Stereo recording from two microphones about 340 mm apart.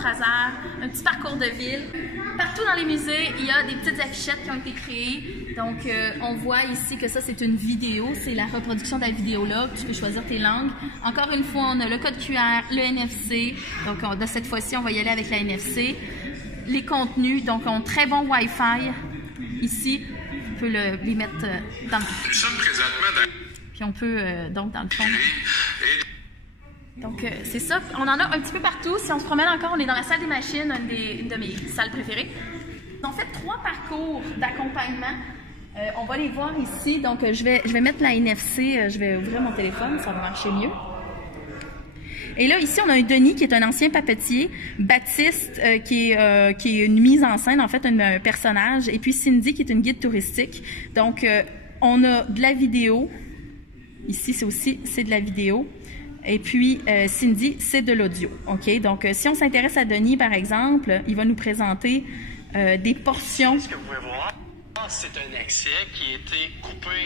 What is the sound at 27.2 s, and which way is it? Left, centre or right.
A woman's voice, centre.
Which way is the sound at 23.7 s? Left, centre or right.
Centre.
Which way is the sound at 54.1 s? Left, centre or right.
Left.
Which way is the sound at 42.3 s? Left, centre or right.
Left.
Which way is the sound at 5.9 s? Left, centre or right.
Centre.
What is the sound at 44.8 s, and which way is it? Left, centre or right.
A woman's voice, left.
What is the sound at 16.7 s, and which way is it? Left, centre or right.
A woman's voice, centre.